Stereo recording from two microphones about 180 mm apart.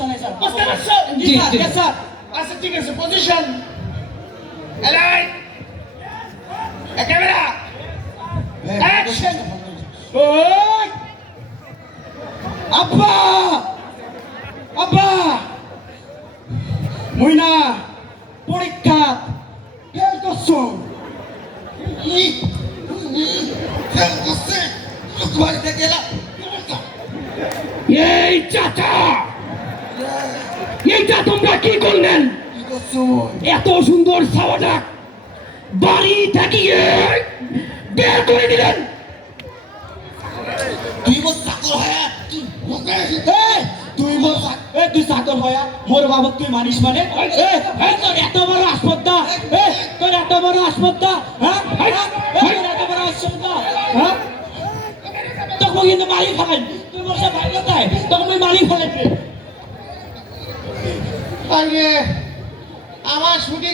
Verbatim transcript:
Yes, sir. Yes, sir. As a chicken position. A light. A camera. Action. Oh. Abba. Abba. Muina. Porikap. Fail to song. Fail to sing. Look what they get up. Yay, চাচা! এইটা তোমরা কি করলেন? এত সুন্দর সাওয়াটা বাড়ি থেকে বের করে দিলেন। তুই মোর চাকর হয়া তুই বকে এই তুই মোর এই তুই চাকর হয়া মোর বাবদ তুই মানিস মানে এই এই তোর এত বড় আসপদ্দা এই তোর এত বড় আসপদ্দা হ্যাঁ এই তোর এত বড় আসপদ্দা হ্যাঁ তখন কিন্তু মারি খাবেন তুই বসে বাইরে যায় তখন তুই মারি ফেলেছে আরে আমার শুটিং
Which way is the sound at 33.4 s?
70° left (ahead or behind).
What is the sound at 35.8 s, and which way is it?
Speech, 65° left (ahead or behind).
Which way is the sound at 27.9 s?
65° left (ahead or behind).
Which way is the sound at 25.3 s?
70° left (ahead or behind).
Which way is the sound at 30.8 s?
65° left (ahead or behind).